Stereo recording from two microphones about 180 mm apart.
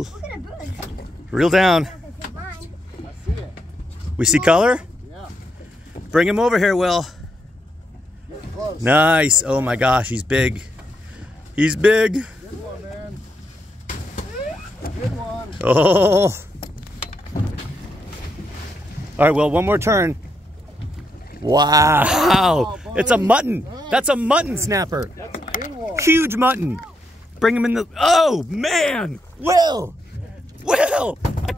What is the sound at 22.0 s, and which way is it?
Speech, centre (ahead or behind).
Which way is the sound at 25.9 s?
15° right (ahead or behind).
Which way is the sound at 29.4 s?
20° right (ahead or behind).